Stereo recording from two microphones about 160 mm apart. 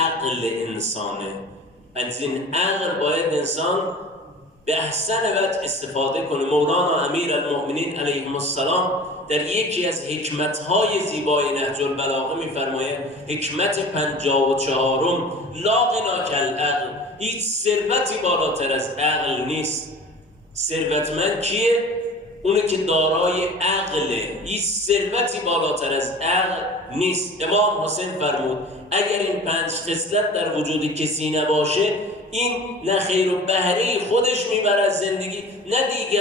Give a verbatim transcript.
عقل انسانه. از این عقل باید انسان به احسن وجه استفاده کنه. مولانا امیرالمؤمنین علیهم السلام در یکی از حکمت‌های زیبای نهج البلاغه می‌فرماید حکمت پنجاه و چهارم لا غنا کالعقل، هیچ ثروتی بالاتر از عقل نیست. ثروتمند کیه؟ اونه که دارای عقله. هیچ ثروتی بالاتر از عقل نیست. امام حسین فرمود اگر این پنج خصلت در وجود کسی نباشه، این نه خیر و بهره خودش میبره از زندگی، نه دیگر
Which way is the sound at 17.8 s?
45° right (ahead or behind).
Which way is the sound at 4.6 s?
45° right (ahead or behind).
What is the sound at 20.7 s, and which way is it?
A man's voice, 45° right (ahead or behind).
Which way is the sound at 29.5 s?
45° right (ahead or behind).